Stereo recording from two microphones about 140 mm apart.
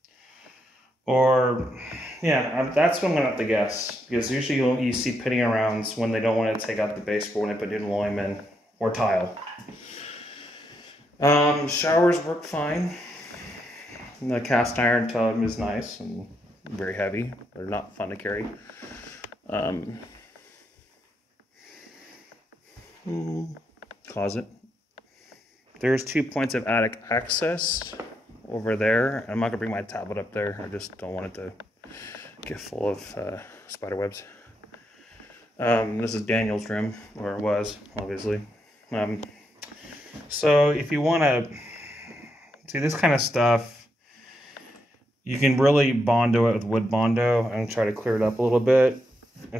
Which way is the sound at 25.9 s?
15° right (ahead or behind).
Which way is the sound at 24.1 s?
20° left (ahead or behind).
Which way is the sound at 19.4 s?
20° left (ahead or behind).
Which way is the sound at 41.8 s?
20° right (ahead or behind).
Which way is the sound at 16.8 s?
10° left (ahead or behind).